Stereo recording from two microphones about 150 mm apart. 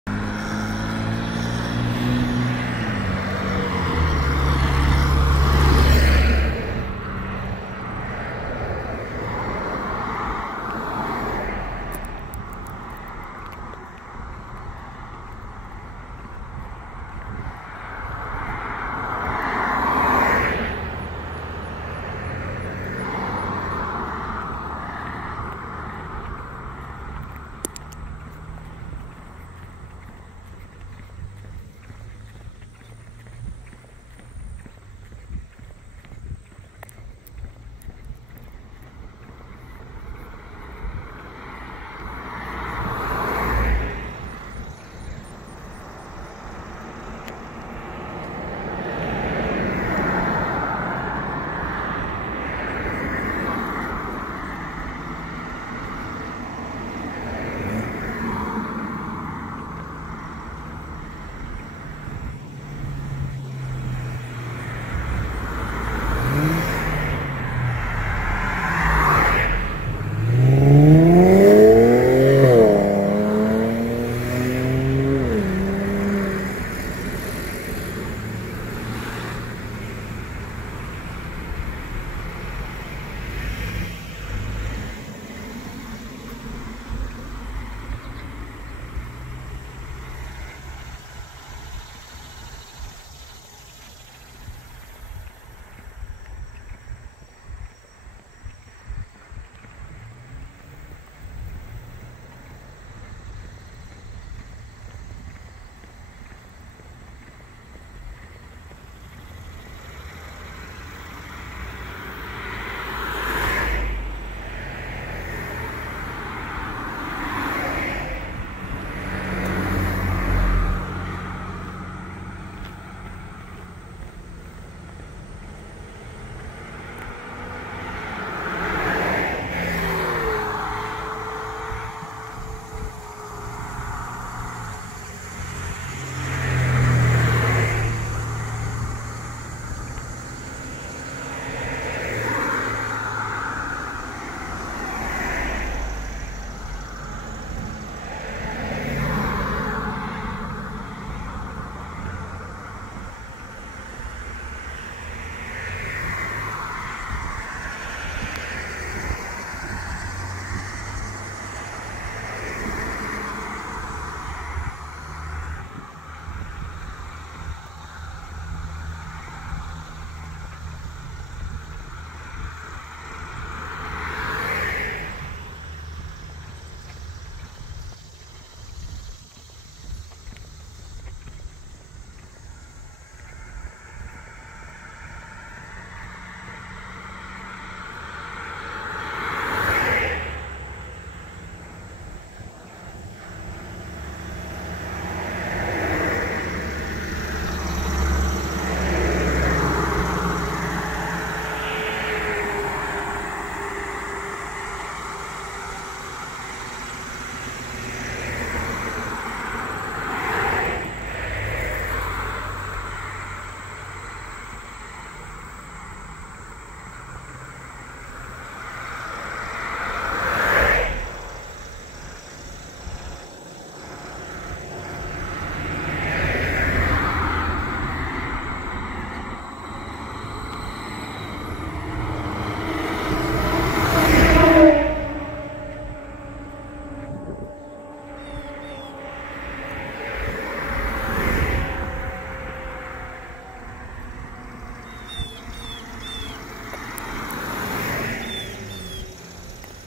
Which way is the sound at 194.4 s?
45° right (ahead or behind).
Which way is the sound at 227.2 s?
20° right (ahead or behind).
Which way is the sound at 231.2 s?
10° right (ahead or behind).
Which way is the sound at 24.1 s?
10° right (ahead or behind).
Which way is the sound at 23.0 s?
45° right (ahead or behind).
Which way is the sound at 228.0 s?
10° right (ahead or behind).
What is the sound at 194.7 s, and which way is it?
Vehicle, 60° right (ahead or behind).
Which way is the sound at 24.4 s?
25° right (ahead or behind).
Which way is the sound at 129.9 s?
40° right (ahead or behind).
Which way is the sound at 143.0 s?
25° right (ahead or behind).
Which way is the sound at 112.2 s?
Centre (ahead or behind).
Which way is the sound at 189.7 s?
55° right (ahead or behind).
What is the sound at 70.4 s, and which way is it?
Vehicle, 90° right.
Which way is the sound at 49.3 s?
90° right.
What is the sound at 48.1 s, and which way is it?
Vehicle, 30° right (ahead or behind).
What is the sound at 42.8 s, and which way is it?
Vehicle, 25° right (ahead or behind).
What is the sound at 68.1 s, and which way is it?
Vehicle, 5° right (ahead or behind).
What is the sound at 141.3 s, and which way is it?
Vehicle, 55° right (ahead or behind).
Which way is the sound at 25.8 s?
Centre (ahead or behind).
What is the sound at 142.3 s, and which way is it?
Music, 45° right (ahead or behind).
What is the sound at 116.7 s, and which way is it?
Vehicle, 20° right (ahead or behind).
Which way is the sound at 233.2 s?
15° right (ahead or behind).